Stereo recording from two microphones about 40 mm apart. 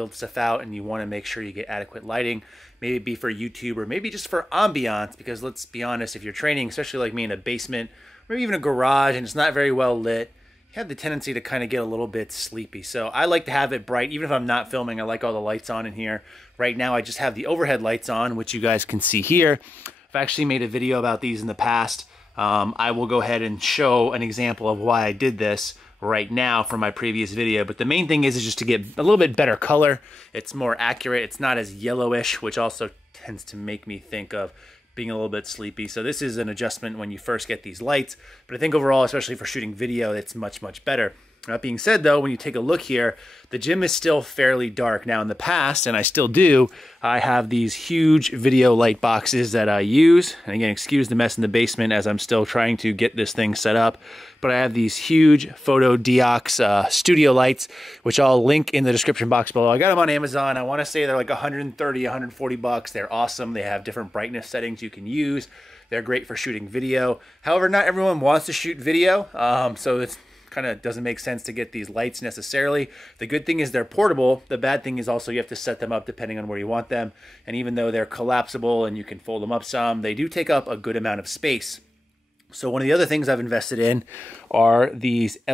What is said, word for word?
build stuff out and you want to make sure you get adequate lighting, maybe be for YouTube or maybe just for ambiance, because let's be honest, if you're training, especially like me in a basement or even a garage and it's not very well lit, you have the tendency to kind of get a little bit sleepy. So I like to have it bright. Even if I'm not filming, I like all the lights on in here. Right now I just have the overhead lights on, which you guys can see here. I've actually made a video about these in the past. Um, I will go ahead and show an example of why I did this right now from my previous video, but the main thing is, is just to get a little bit better color. It's more accurate. It's not as yellowish, which also tends to make me think of being a little bit sleepy. So this is an adjustment when you first get these lights, but I think overall, especially for shooting video, it's much, much better. That being said though, when you take a look here, the gym is still fairly dark. Now in the past, and I still do, I have these huge video light boxes that I use. And again, excuse the mess in the basement as I'm still trying to get this thing set up. But I have these huge Photodiox uh, studio lights, which I'll link in the description box below. I got them on Amazon. I want to say they're like one hundred thirty, one hundred forty bucks. They're awesome. They have different brightness settings you can use. They're great for shooting video. However, not everyone wants to shoot video, um, so it's kind of doesn't make sense to get these lights necessarily. The good thing is they're portable. The bad thing is also you have to set them up depending on where you want them. And even though they're collapsible and you can fold them up some, they do take up a good amount of space. So one of the other things I've invested in are these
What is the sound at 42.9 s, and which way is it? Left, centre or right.
Speech, centre.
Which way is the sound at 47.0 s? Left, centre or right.
Centre.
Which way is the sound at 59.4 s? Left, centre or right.
Left.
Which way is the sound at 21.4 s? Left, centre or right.
Centre.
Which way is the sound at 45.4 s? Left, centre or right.
Centre.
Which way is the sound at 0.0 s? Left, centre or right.
Centre.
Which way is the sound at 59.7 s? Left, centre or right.
Left.